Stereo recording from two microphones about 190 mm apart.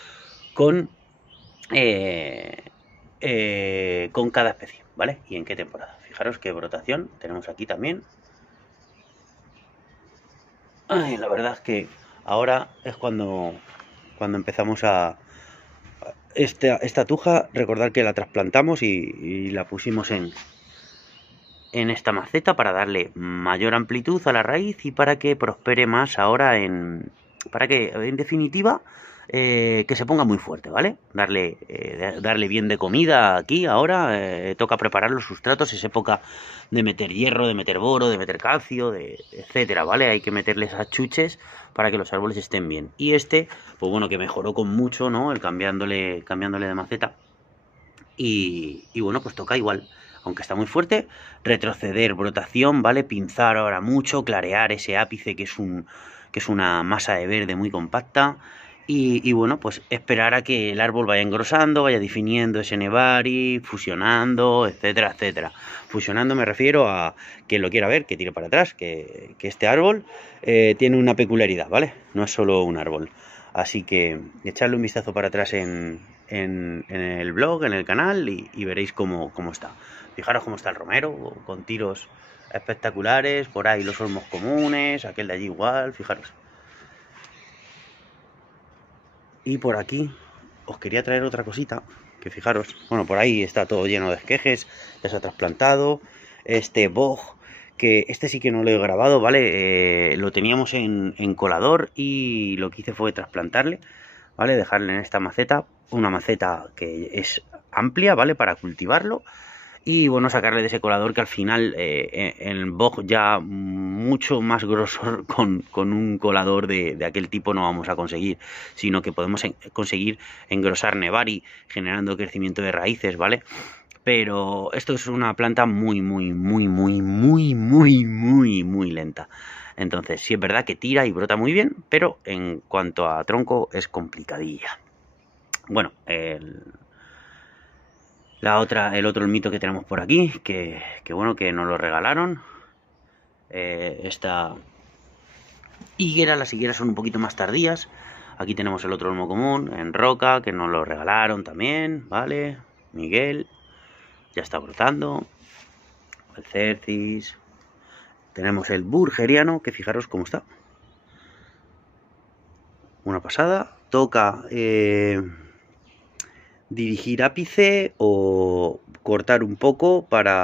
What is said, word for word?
con, eh, eh, con cada especie, ¿vale? Y en qué temporada. Fijaros qué brotación tenemos aquí también. Ay, la verdad es que ahora es cuando, cuando empezamos a... Esta, esta tuja, recordad que la trasplantamos y, y la pusimos en, en esta maceta para darle mayor amplitud a la raíz y para que prospere más ahora en... Para que, en definitiva, eh, que se ponga muy fuerte, ¿vale? Darle, eh, darle bien de comida aquí ahora, eh, toca preparar los sustratos, es época de meter hierro, de meter boro, de meter calcio, de, etcétera, ¿vale? Hay que meterles achuches para que los árboles estén bien. Y este, pues bueno, que mejoró con mucho, ¿no? El cambiándole, cambiándole de maceta. Y, y bueno, pues toca igual, aunque está muy fuerte, retroceder brotación, ¿vale? Pinzar ahora mucho, clarear ese ápice que es un... que es una masa de verde muy compacta, y, y bueno, pues esperar a que el árbol vaya engrosando, vaya definiendo ese nevari, fusionando, etcétera, etcétera. Fusionando me refiero a quien lo quiera ver, que tire para atrás, que, que este árbol eh, tiene una peculiaridad, ¿vale? No es solo un árbol. Así que echadle un vistazo para atrás en, en, en el blog, en el canal, y, y veréis cómo, cómo está. Fijaros cómo está el romero, con tiros espectaculares, por ahí los olmos comunes, aquel de allí igual, fijaros. Y por aquí os quería traer otra cosita, que fijaros, bueno, por ahí está todo lleno de esquejes, ya se ha trasplantado, este boj, que este sí que no lo he grabado, ¿vale? Eh, lo teníamos en, en colador y lo que hice fue trasplantarle, ¿vale? Dejarle en esta maceta, una maceta que es amplia, ¿vale? Para cultivarlo. Y bueno, sacarle de ese colador que al final eh, el boj ya mucho más grosor con, con un colador de, de aquel tipo no vamos a conseguir, sino que podemos en, conseguir engrosar nevari generando crecimiento de raíces, ¿vale? Pero esto es una planta muy, muy, muy, muy, muy, muy, muy, muy lenta. Entonces sí es verdad que tira y brota muy bien, pero en cuanto a tronco es complicadilla. Bueno, el... La otra, el otro mito que tenemos por aquí, que, que bueno, que nos lo regalaron. Eh, esta higuera, las higueras son un poquito más tardías. Aquí tenemos el otro olmo común, en roca, que nos lo regalaron también, ¿vale? Miguel, ya está brotando. El cercis. Tenemos el burgeriano, que fijaros cómo está. Una pasada. Toca... Eh, dirigir ápice o cortar un poco para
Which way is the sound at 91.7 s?
Centre (ahead or behind).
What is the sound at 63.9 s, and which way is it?
Speech, centre (ahead or behind).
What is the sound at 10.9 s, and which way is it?
Speech, centre (ahead or behind).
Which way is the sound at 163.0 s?
Centre (ahead or behind).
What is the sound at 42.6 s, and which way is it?
Speech, 20° left (ahead or behind).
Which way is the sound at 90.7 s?
25° left (ahead or behind).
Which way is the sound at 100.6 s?
40° left (ahead or behind).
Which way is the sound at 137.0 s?
10° left (ahead or behind).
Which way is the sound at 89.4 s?
15° left (ahead or behind).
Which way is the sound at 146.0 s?
20° left (ahead or behind).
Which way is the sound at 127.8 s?
15° left (ahead or behind).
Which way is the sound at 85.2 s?
5° left (ahead or behind).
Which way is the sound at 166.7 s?
Centre (ahead or behind).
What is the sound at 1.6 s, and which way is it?
Speech, centre (ahead or behind).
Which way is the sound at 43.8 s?
30° left (ahead or behind).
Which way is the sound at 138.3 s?
10° left (ahead or behind).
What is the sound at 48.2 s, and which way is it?
Speech, 5° right (ahead or behind).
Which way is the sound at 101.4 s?
10° left (ahead or behind).